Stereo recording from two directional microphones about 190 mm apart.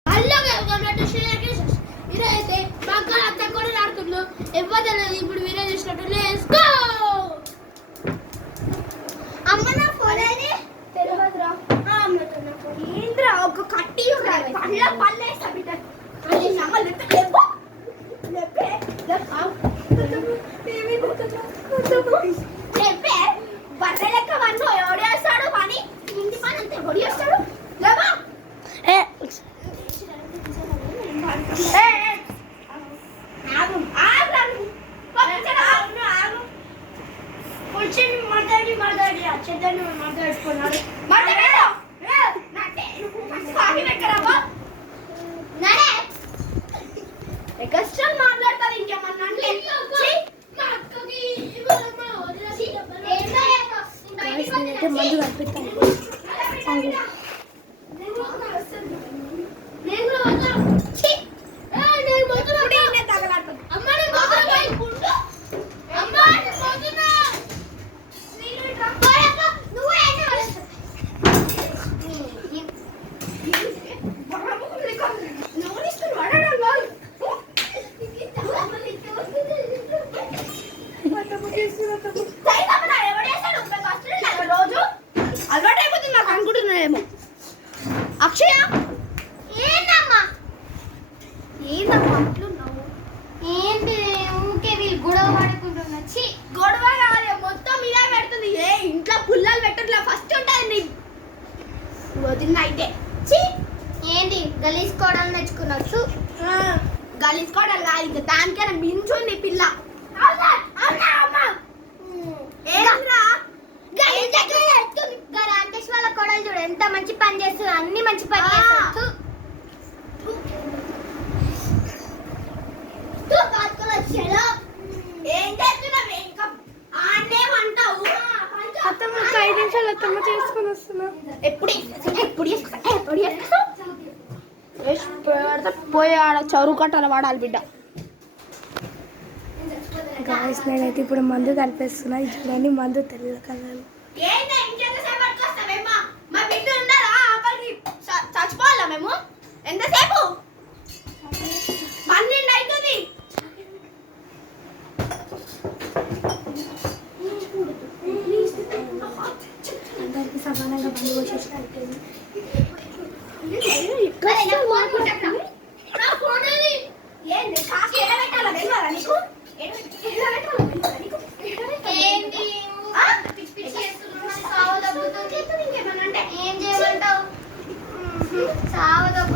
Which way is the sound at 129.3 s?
Centre (ahead or behind).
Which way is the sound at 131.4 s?
35° left (ahead or behind).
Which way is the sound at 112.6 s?
10° left (ahead or behind).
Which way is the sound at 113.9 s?
35° left (ahead or behind).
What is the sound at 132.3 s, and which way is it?
Gargling, centre (ahead or behind).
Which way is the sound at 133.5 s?
Centre (ahead or behind).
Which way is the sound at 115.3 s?
20° right (ahead or behind).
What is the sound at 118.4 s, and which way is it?
Children playing, 15° left (ahead or behind).